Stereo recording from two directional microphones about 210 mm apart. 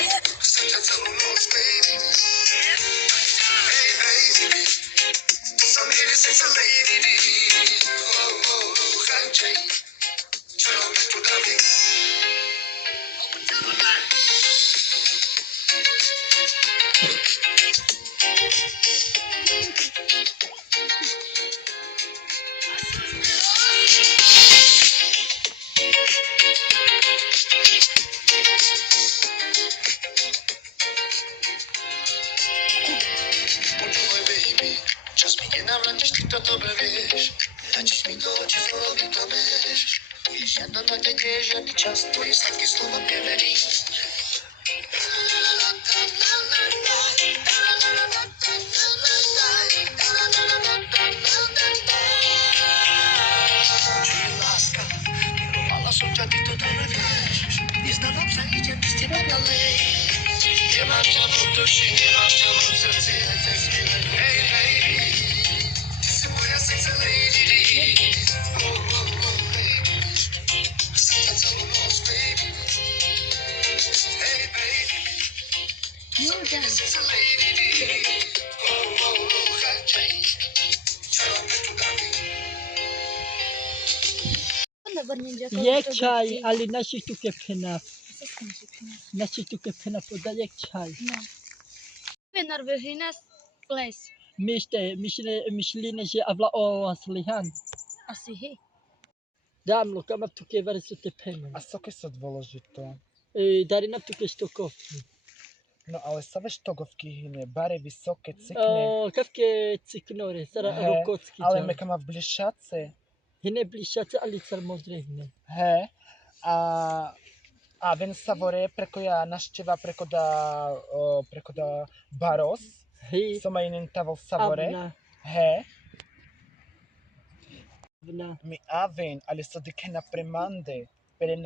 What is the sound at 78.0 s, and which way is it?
Music, 50° left (ahead or behind).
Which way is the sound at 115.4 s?
10° left (ahead or behind).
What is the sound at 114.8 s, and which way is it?
Speech, 25° right (ahead or behind).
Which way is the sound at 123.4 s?
5° left (ahead or behind).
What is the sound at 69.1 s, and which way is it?
Music, 20° left (ahead or behind).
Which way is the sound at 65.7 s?
50° left (ahead or behind).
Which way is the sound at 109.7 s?
25° right (ahead or behind).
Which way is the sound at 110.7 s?
5° left (ahead or behind).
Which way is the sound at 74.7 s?
35° left (ahead or behind).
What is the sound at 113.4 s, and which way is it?
Speech, 25° right (ahead or behind).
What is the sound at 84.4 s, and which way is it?
Music, 35° left (ahead or behind).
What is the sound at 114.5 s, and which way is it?
Speech, 10° right (ahead or behind).